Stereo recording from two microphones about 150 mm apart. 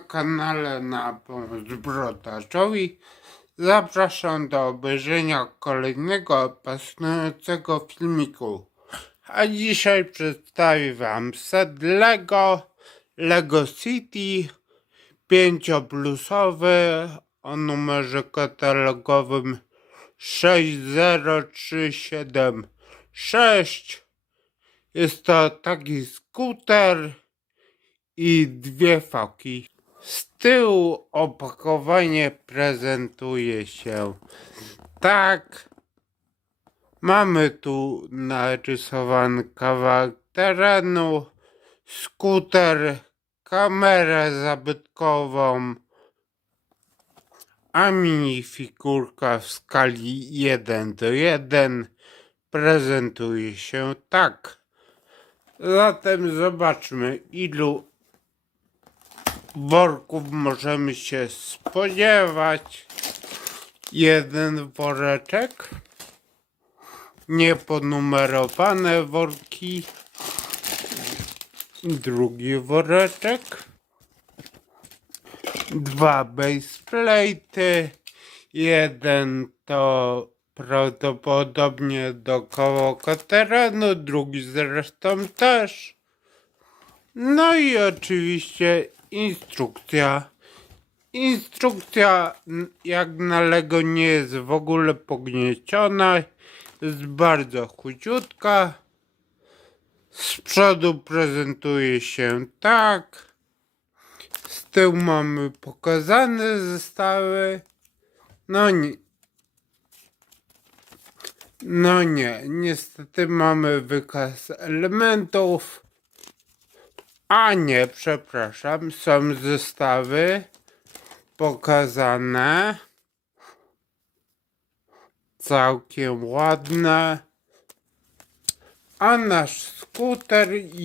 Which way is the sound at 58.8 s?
50° left (ahead or behind).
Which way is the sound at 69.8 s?
50° left (ahead or behind).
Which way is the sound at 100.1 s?
Centre (ahead or behind).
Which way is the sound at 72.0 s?
10° right (ahead or behind).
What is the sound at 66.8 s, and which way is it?
Speech, 10° left (ahead or behind).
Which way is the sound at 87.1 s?
Centre (ahead or behind).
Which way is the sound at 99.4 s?
Centre (ahead or behind).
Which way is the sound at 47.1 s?
15° left (ahead or behind).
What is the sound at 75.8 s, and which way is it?
Speech, 10° left (ahead or behind).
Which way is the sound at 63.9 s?
5° right (ahead or behind).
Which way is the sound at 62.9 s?
60° left (ahead or behind).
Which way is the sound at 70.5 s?
70° left (ahead or behind).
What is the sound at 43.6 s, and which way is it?
Speech, 5° left (ahead or behind).